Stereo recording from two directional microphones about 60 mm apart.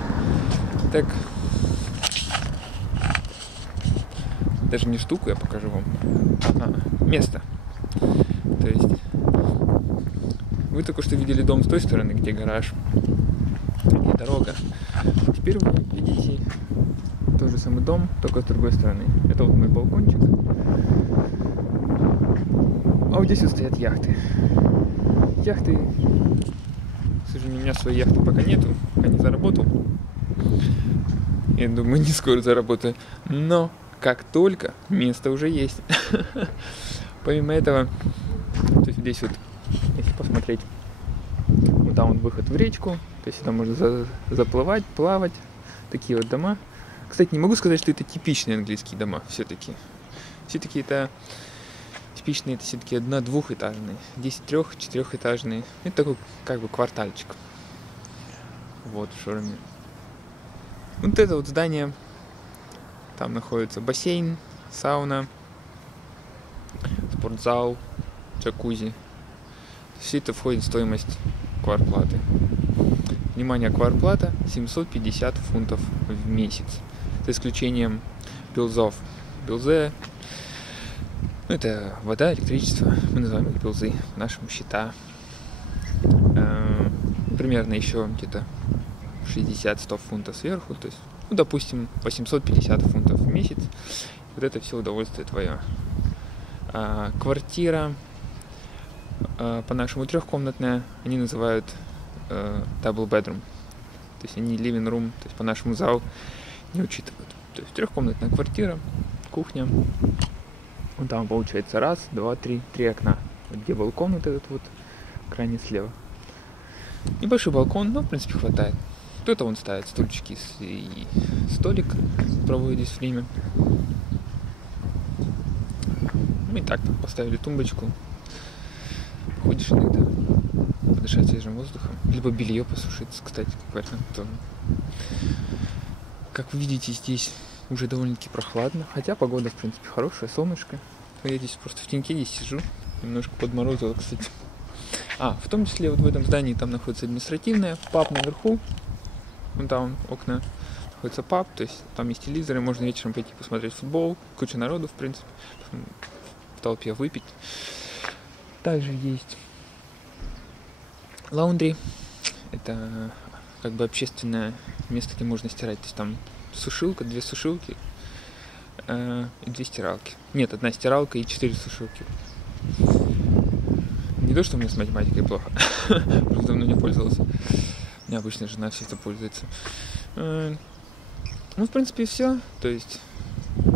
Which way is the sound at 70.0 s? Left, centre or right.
Centre.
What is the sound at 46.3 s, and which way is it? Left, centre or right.
Speech, right.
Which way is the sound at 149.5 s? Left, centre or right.
Left.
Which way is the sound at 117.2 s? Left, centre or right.
Centre.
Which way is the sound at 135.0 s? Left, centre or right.
Centre.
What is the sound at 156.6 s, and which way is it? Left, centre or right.
Speech, centre.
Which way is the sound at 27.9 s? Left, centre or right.
Centre.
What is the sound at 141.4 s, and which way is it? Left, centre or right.
Speech, centre.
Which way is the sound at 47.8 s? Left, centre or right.
Centre.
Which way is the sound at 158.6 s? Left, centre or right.
Left.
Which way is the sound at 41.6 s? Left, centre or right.
Right.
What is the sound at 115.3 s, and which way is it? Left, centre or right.
Speech, right.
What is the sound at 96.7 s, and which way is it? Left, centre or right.
Speech, centre.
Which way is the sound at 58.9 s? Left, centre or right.
Centre.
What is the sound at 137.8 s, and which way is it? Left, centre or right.
Speech, centre.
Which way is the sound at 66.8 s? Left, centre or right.
Centre.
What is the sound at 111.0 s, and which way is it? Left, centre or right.
Speech, right.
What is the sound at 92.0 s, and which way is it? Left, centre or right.
Speech, centre.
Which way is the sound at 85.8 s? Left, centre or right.
Centre.